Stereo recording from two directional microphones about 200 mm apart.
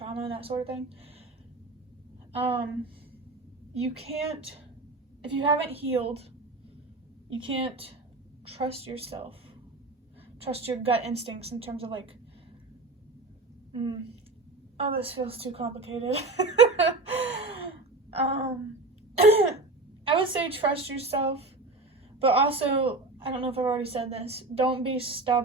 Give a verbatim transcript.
trauma and that sort of thing. Um, you can't, if you haven't healed, you can't trust yourself, trust your gut instincts in terms of like, mm, oh, this feels too complicated. um, I would say trust yourself, but also, I don't know if I've already said this, don't be stubborn.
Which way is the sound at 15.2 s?
30° right (ahead or behind).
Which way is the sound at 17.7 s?
30° right (ahead or behind).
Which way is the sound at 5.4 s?
25° right (ahead or behind).